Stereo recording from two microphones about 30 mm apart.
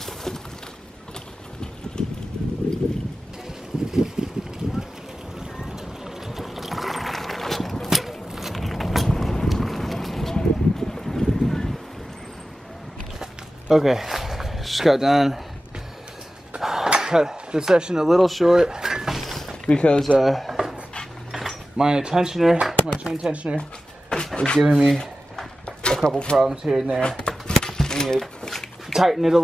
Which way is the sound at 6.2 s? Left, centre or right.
Centre.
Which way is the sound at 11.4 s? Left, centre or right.
Centre.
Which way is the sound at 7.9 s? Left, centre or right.
Centre.